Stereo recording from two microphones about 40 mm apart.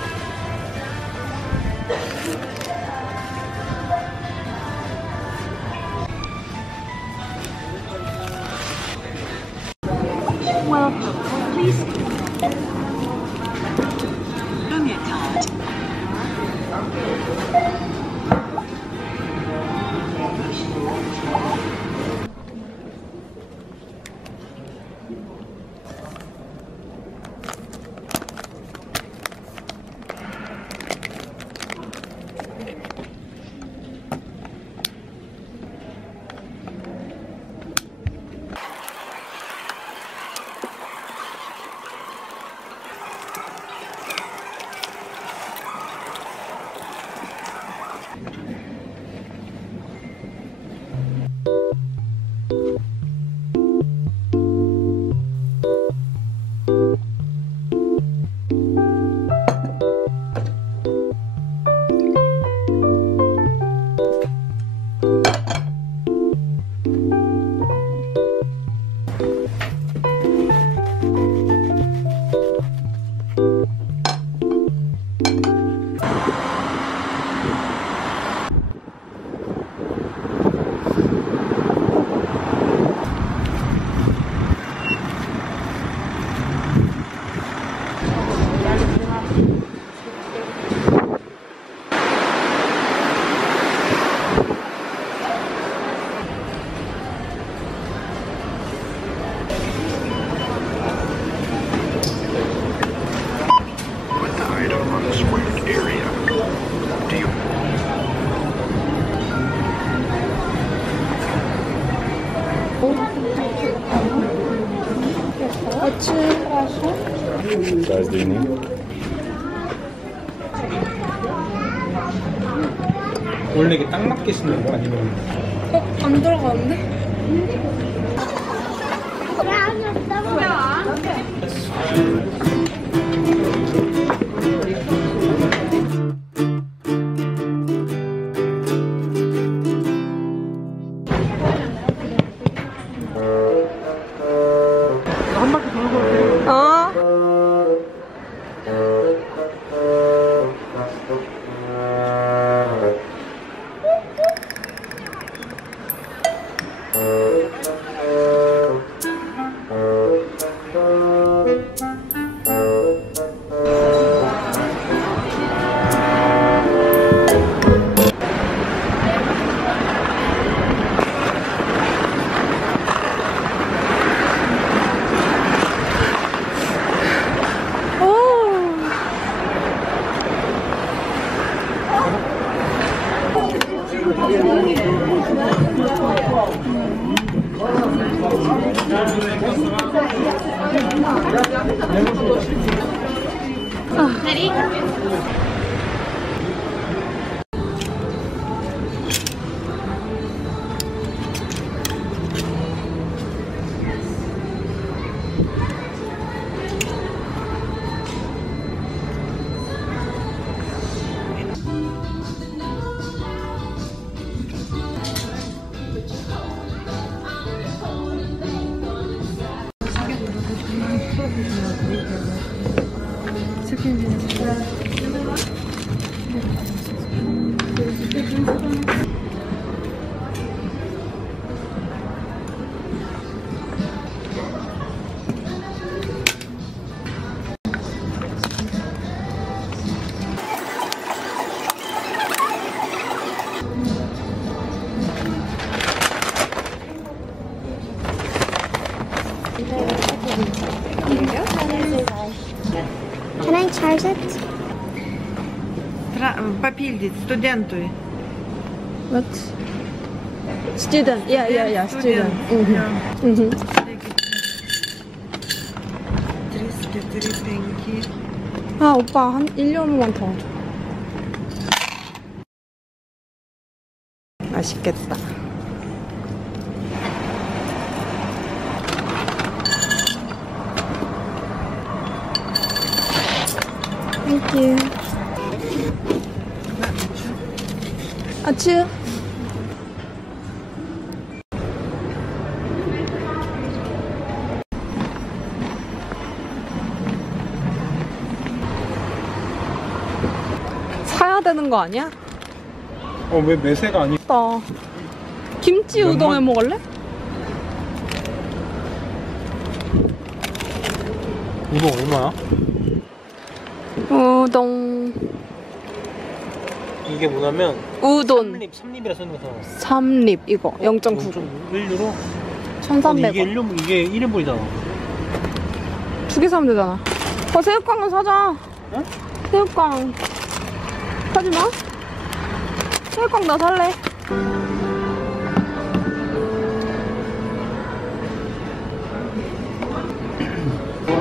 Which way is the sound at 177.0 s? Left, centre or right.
Centre.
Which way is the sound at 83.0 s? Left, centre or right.
Right.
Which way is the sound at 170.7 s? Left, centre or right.
Centre.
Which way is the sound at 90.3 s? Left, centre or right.
Centre.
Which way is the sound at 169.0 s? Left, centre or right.
Centre.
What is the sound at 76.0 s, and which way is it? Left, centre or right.
Vehicle, centre.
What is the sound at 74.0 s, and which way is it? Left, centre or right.
Music, centre.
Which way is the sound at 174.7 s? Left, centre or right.
Centre.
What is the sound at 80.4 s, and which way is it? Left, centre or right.
Wind noise, right.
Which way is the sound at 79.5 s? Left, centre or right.
Centre.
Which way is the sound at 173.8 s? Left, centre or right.
Centre.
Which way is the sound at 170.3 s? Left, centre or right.
Centre.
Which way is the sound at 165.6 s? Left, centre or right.
Centre.